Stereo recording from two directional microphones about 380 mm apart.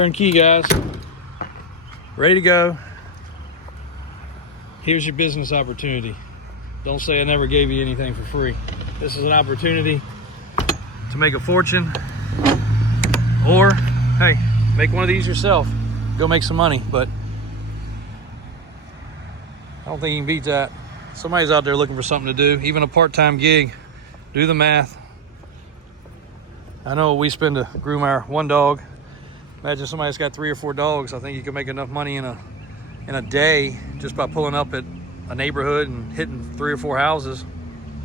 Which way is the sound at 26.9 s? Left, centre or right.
Right.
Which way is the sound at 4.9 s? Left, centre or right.
Centre.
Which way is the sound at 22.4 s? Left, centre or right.
Right.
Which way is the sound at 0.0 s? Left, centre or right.
Centre.